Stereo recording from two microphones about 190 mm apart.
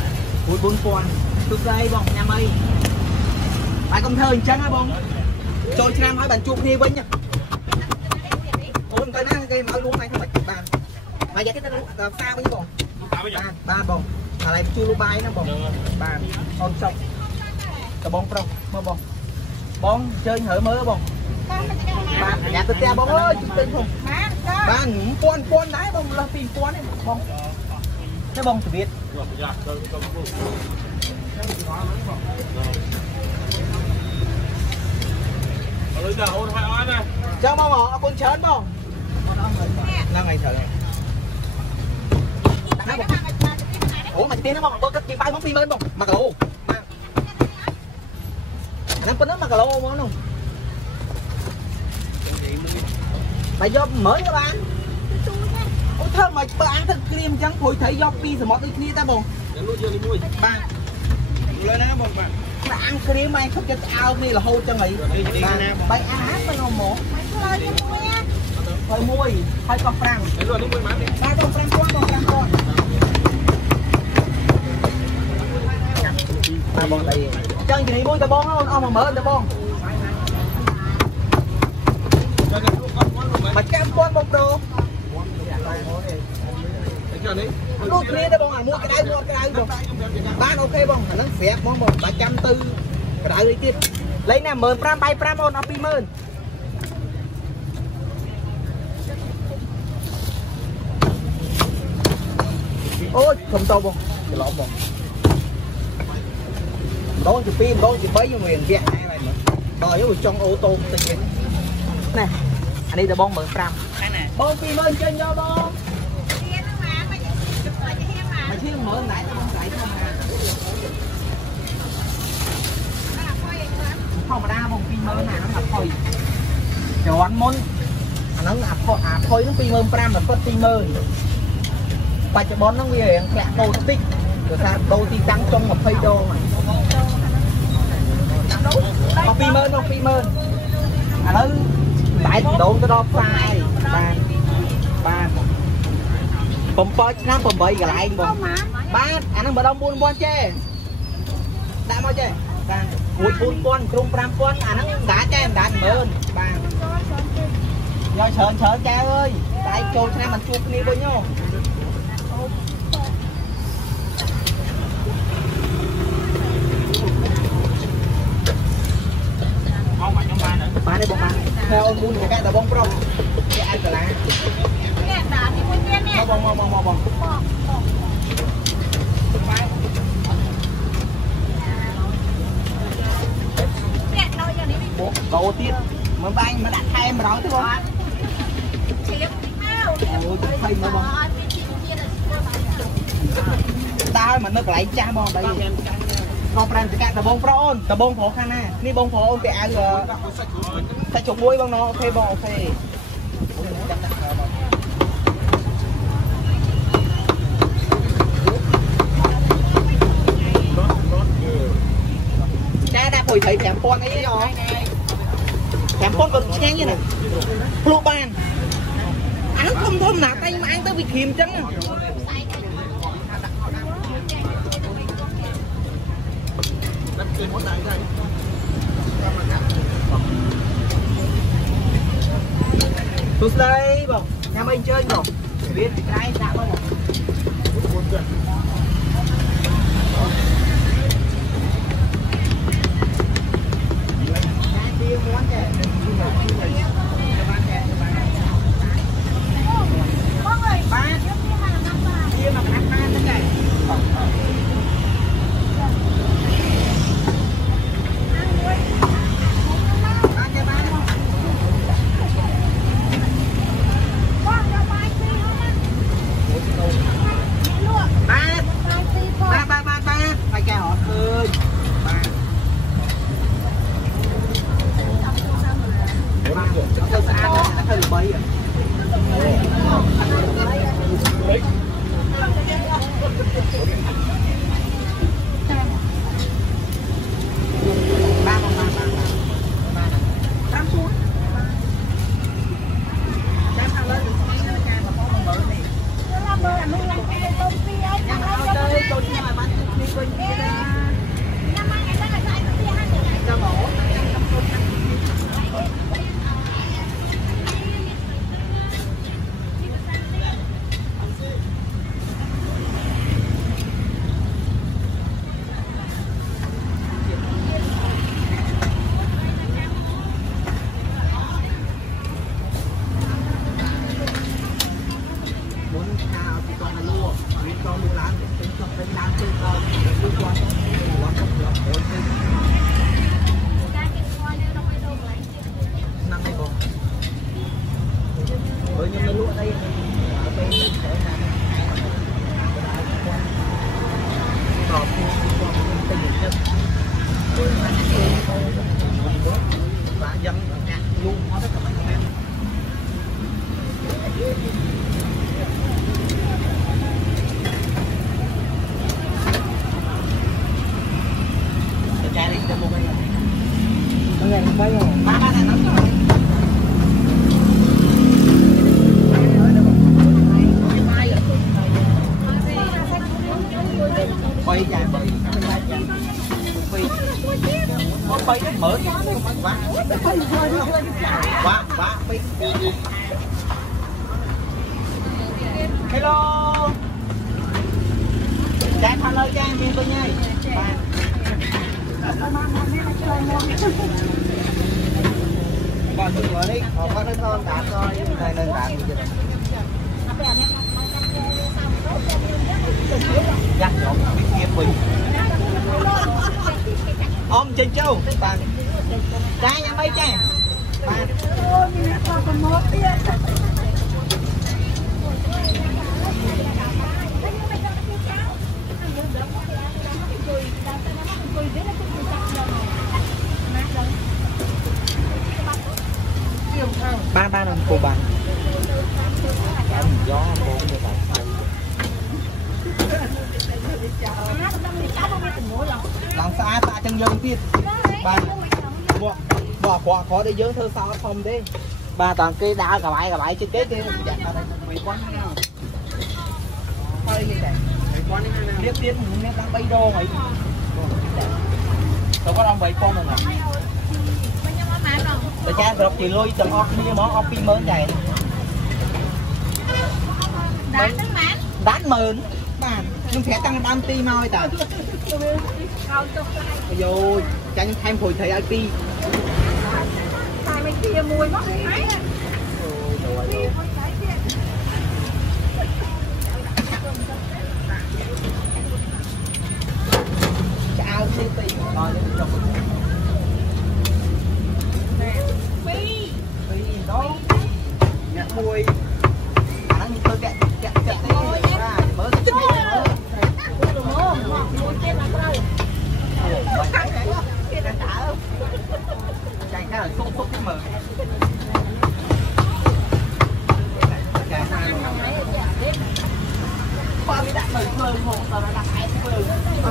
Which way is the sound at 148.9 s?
45° right (ahead or behind).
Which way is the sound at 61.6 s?
35° left (ahead or behind).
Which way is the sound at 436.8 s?
15° right (ahead or behind).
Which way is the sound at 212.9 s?
55° right (ahead or behind).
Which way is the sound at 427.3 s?
40° right (ahead or behind).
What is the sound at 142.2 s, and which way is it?
Speech, 5° right (ahead or behind).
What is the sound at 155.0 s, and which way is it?
Speech, 55° right (ahead or behind).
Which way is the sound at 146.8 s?
40° right (ahead or behind).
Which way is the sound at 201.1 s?
40° right (ahead or behind).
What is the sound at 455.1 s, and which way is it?
Speech, 40° right (ahead or behind).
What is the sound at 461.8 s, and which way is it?
Speech, 30° right (ahead or behind).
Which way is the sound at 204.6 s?
35° right (ahead or behind).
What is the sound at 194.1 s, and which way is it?
Speech, 35° right (ahead or behind).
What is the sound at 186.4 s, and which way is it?
Speech, 35° right (ahead or behind).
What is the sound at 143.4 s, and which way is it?
Vehicle, 30° right (ahead or behind).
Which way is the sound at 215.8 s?
35° right (ahead or behind).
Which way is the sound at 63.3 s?
30° left (ahead or behind).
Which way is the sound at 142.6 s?
25° right (ahead or behind).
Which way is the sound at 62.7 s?
15° left (ahead or behind).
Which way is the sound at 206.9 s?
35° right (ahead or behind).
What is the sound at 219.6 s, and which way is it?
Speech, 50° right (ahead or behind).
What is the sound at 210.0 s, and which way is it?
Music, 35° right (ahead or behind).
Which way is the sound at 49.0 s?
30° left (ahead or behind).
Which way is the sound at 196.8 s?
40° right (ahead or behind).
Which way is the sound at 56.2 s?
20° left (ahead or behind).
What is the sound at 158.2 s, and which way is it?
Speech, 40° right (ahead or behind).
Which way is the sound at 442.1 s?
30° right (ahead or behind).